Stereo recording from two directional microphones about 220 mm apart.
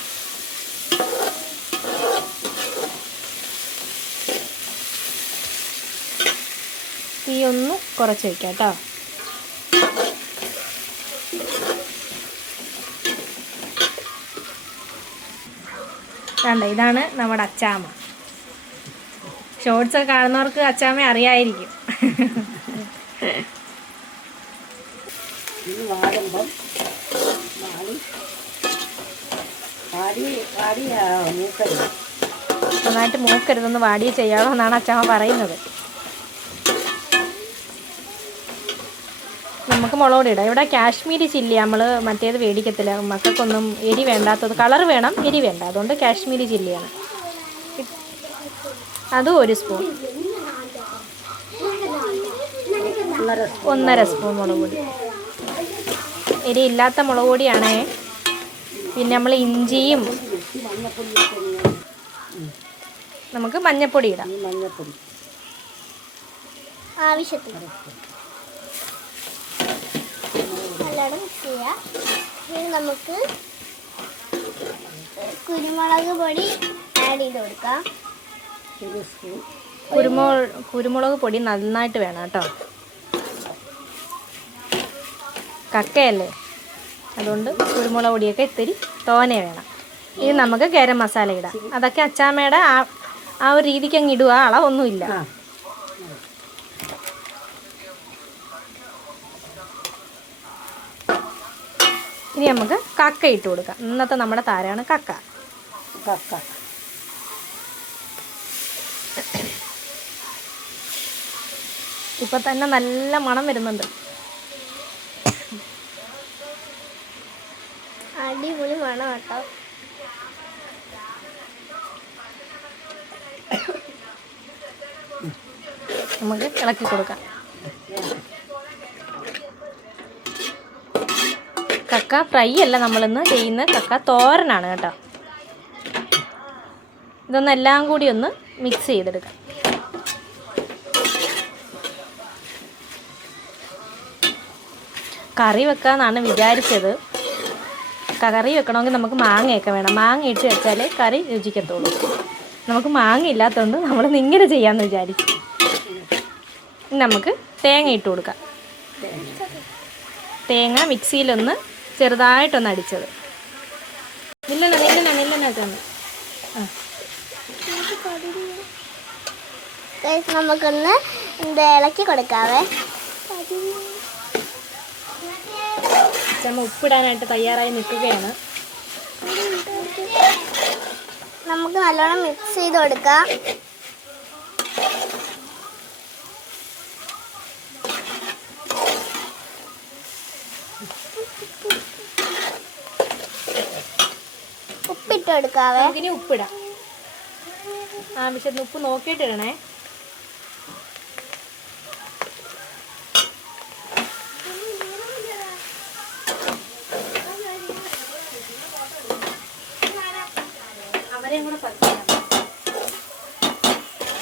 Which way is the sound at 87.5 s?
5° left (ahead or behind).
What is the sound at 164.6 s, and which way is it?
Speech, 25° left (ahead or behind).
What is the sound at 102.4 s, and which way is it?
Speech, centre (ahead or behind).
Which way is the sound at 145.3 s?
Centre (ahead or behind).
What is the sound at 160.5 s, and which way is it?
Speech, centre (ahead or behind).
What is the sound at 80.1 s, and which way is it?
Speech, centre (ahead or behind).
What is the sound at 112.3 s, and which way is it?
Speech, centre (ahead or behind).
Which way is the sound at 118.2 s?
10° right (ahead or behind).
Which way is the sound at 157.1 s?
Centre (ahead or behind).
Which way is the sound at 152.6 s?
5° left (ahead or behind).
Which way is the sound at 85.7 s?
Centre (ahead or behind).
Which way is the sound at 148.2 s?
Centre (ahead or behind).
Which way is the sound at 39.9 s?
5° right (ahead or behind).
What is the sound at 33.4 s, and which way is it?
Speech, centre (ahead or behind).